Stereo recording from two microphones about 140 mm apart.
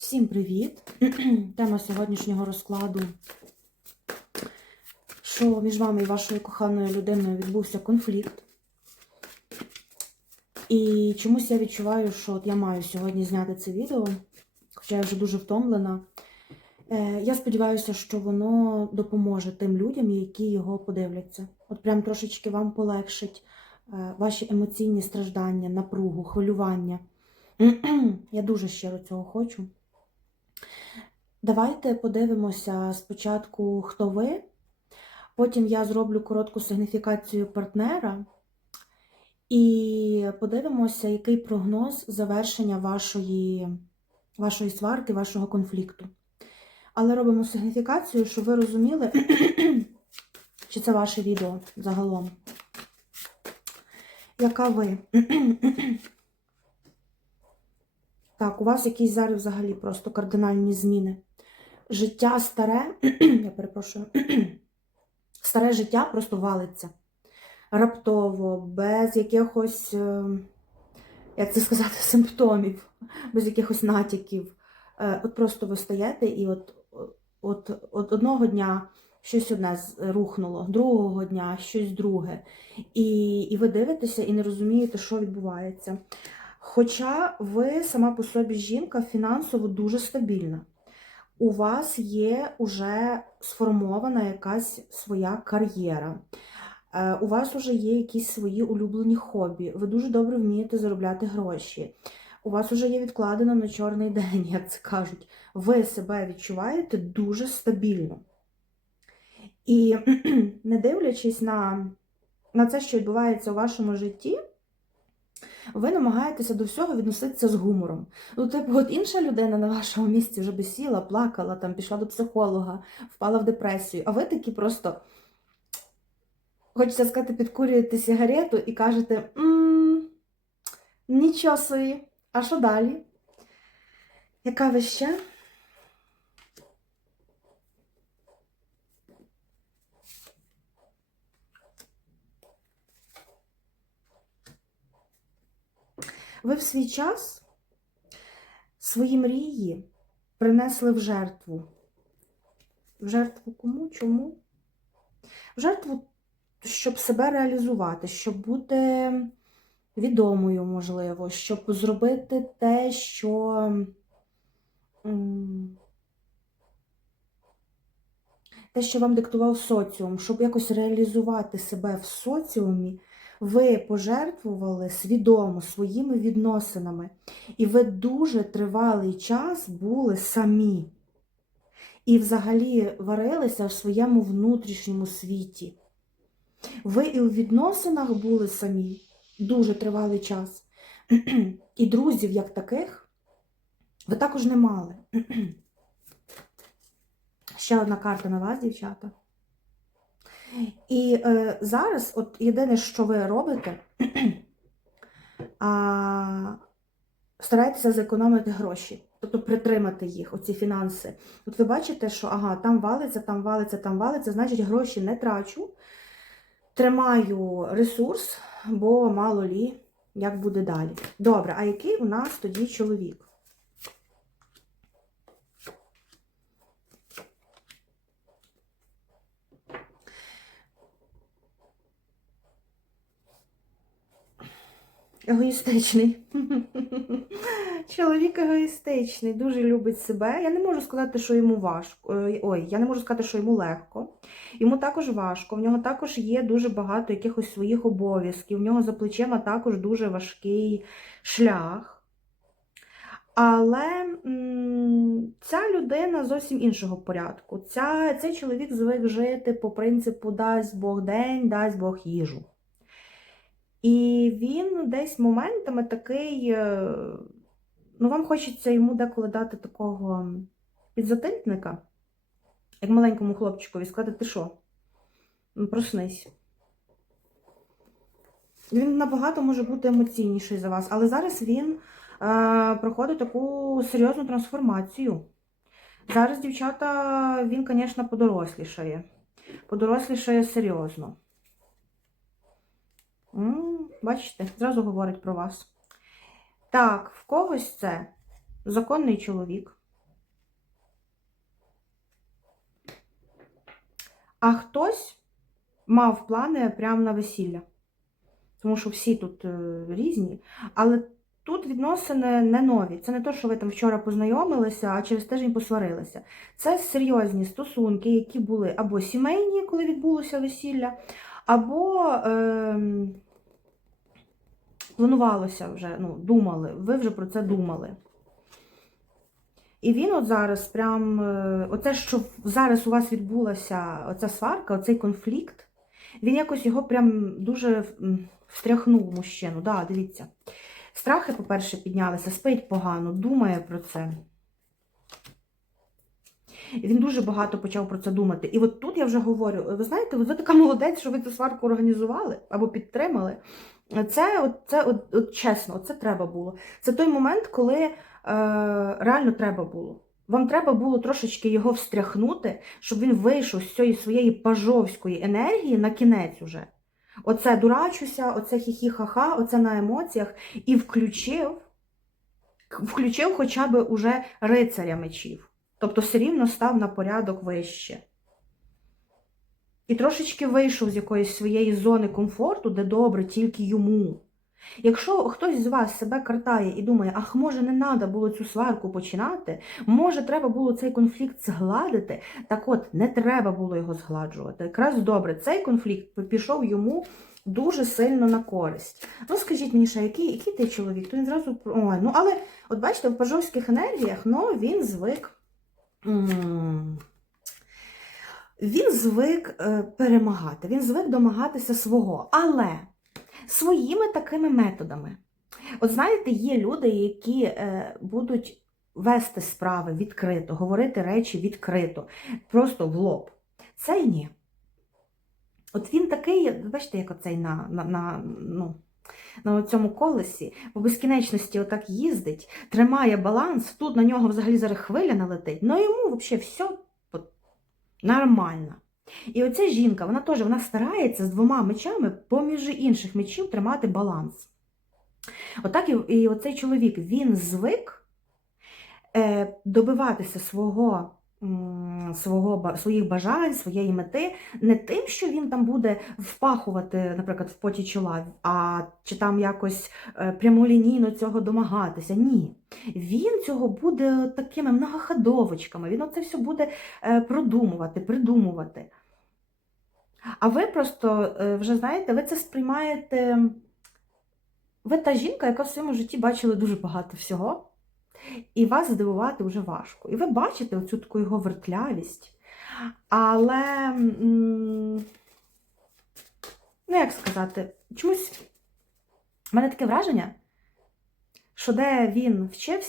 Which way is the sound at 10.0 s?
30° right (ahead or behind).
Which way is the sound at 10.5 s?
30° right (ahead or behind).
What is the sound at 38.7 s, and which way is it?
Whispering, 30° right (ahead or behind).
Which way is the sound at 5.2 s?
30° right (ahead or behind).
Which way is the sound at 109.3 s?
25° right (ahead or behind).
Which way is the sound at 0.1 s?
25° right (ahead or behind).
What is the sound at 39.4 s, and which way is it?
Speech, 30° right (ahead or behind).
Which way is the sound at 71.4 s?
25° right (ahead or behind).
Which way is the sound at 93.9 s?
30° right (ahead or behind).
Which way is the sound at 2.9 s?
15° right (ahead or behind).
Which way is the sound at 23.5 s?
30° right (ahead or behind).